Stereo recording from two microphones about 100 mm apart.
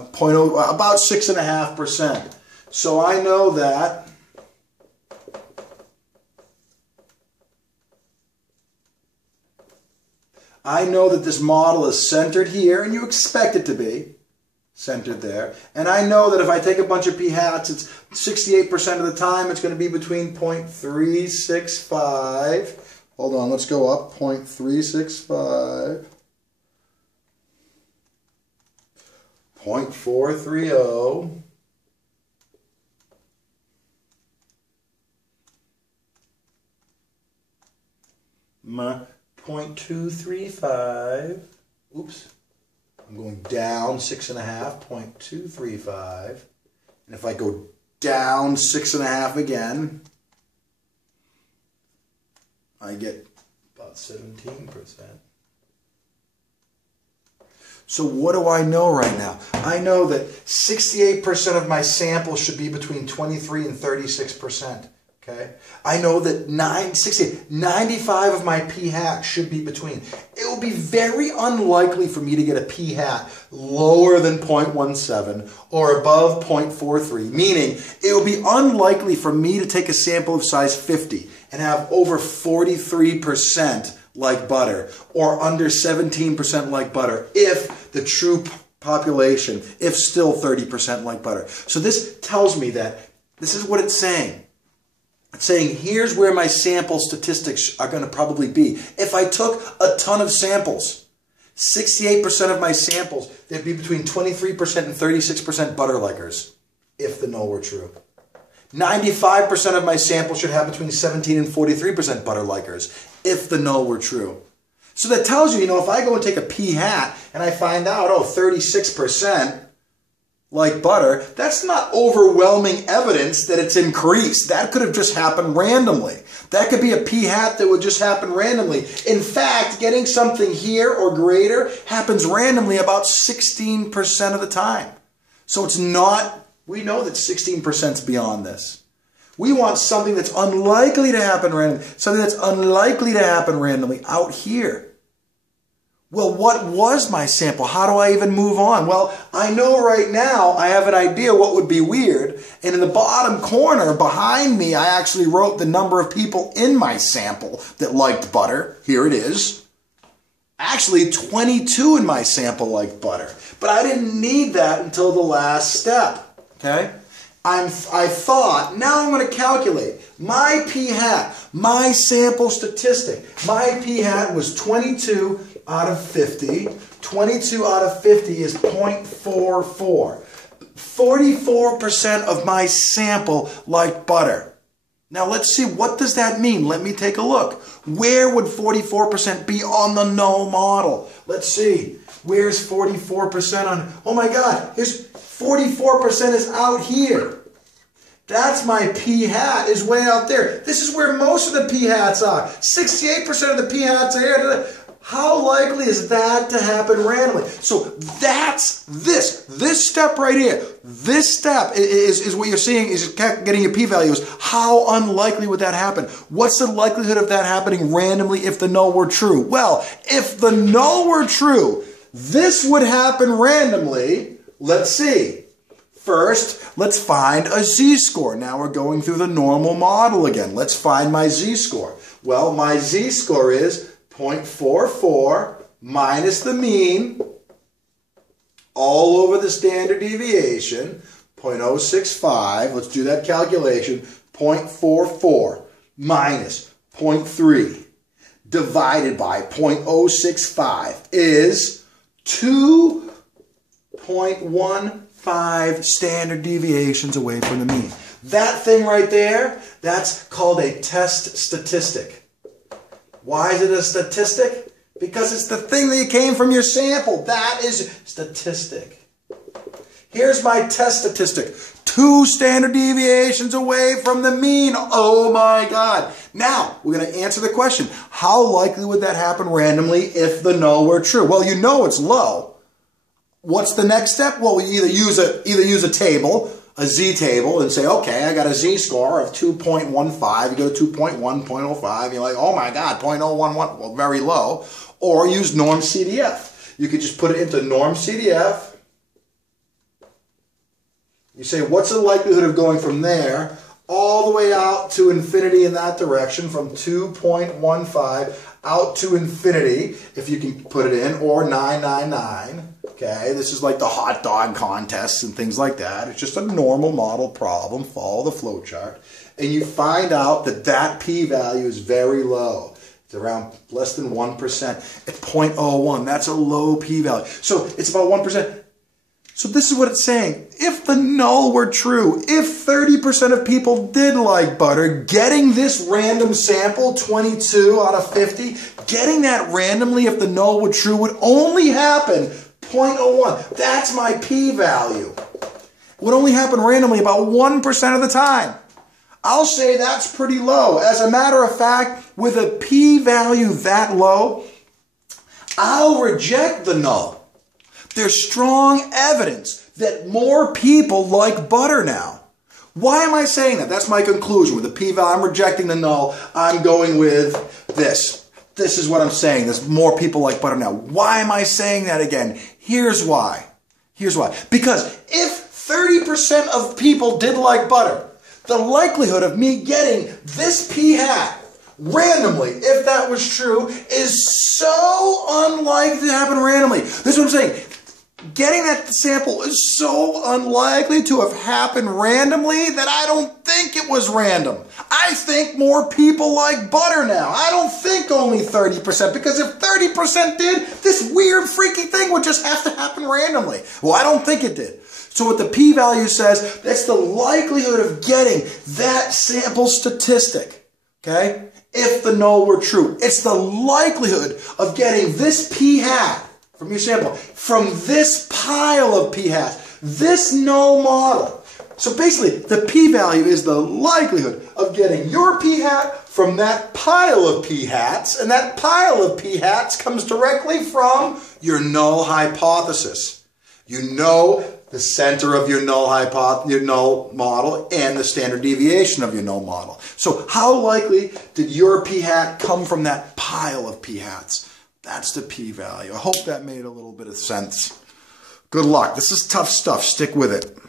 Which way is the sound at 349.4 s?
5° left (ahead or behind).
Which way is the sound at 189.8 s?
15° left (ahead or behind).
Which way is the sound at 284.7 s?
35° left (ahead or behind).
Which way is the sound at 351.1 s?
45° left (ahead or behind).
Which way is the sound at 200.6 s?
30° right (ahead or behind).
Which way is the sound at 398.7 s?
35° left (ahead or behind).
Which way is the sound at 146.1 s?
35° left (ahead or behind).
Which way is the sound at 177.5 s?
35° right (ahead or behind).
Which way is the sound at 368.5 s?
5° left (ahead or behind).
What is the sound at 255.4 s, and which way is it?
Speech, 25° left (ahead or behind).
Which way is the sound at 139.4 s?
10° left (ahead or behind).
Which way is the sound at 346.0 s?
45° left (ahead or behind).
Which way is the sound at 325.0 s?
35° left (ahead or behind).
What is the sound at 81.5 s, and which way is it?
Speech, centre (ahead or behind).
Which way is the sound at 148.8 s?
5° left (ahead or behind).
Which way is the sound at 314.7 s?
10° left (ahead or behind).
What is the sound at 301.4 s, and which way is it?
Speech, 10° left (ahead or behind).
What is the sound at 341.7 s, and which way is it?
Speech, 10° left (ahead or behind).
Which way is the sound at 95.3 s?
25° left (ahead or behind).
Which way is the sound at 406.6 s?
10° left (ahead or behind).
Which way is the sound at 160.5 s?
Centre (ahead or behind).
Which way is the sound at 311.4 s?
20° left (ahead or behind).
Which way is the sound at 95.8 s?
5° left (ahead or behind).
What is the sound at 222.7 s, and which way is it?
Speech, 45° left (ahead or behind).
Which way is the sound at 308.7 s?
20° left (ahead or behind).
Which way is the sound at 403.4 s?
20° left (ahead or behind).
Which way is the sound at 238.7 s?
10° left (ahead or behind).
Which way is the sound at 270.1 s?
5° left (ahead or behind).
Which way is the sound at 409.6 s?
60° left (ahead or behind).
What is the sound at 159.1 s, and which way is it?
Speech, 15° left (ahead or behind).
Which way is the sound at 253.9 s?
15° left (ahead or behind).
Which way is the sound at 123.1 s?
15° left (ahead or behind).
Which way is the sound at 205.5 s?
25° right (ahead or behind).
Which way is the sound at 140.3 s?
20° left (ahead or behind).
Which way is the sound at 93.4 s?
20° left (ahead or behind).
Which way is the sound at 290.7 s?
10° left (ahead or behind).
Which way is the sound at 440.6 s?
5° left (ahead or behind).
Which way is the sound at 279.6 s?
25° left (ahead or behind).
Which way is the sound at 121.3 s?
10° left (ahead or behind).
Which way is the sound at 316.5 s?
35° left (ahead or behind).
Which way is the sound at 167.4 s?
15° left (ahead or behind).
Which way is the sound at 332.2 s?
15° left (ahead or behind).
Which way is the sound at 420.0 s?
Centre (ahead or behind).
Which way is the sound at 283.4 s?
45° left (ahead or behind).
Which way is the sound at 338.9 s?
15° right (ahead or behind).